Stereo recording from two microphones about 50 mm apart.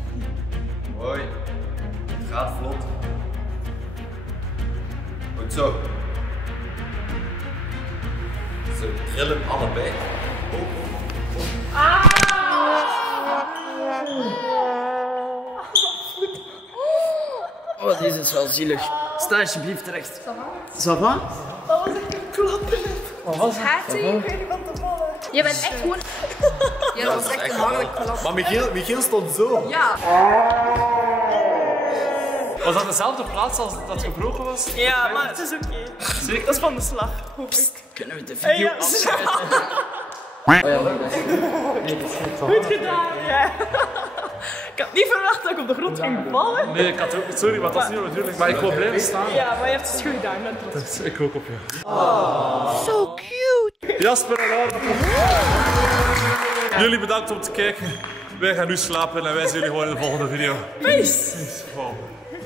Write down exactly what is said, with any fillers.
Hoi. Het gaat vlot. Goed zo. Ze trillen allebei. Oh, oh, oh. Ah! Oh, deze is wel zielig. Sta alsjeblieft terecht. Ça va? Dat was echt een klapper. Wat was het? Ik weet niet wat te vallen. Je bent echt gewoon... Ja, dat was echt een harde klap. Maar Michiel, Michiel stond zo. Ja. Was dat dezelfde plaats als dat gebroken was? Ja, maar het is oké. Okay. Dat is van de slag. Psst, kunnen we de video hey, ja. afsluiten? Oh ja, goed gedaan, ja. Ik had niet verwacht dat ik op de grond ging vallen. Nee, ik had ook niet, sorry, maar dat is niet natuurlijk. Maar ik wil blijven staan. Ja, maar je hebt het goed gedaan, ik ben trots. Ik ook op je. Oh, so cute. Jasper en Arne. Jullie bedankt om te kijken. Wij gaan nu slapen en wij zien jullie gewoon in de volgende video. Peace. Peace. Wow.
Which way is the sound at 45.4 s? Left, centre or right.
Left.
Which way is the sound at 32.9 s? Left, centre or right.
Centre.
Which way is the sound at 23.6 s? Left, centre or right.
Centre.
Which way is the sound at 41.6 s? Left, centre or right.
Centre.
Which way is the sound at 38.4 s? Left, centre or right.
Centre.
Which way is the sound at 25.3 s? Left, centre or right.
Centre.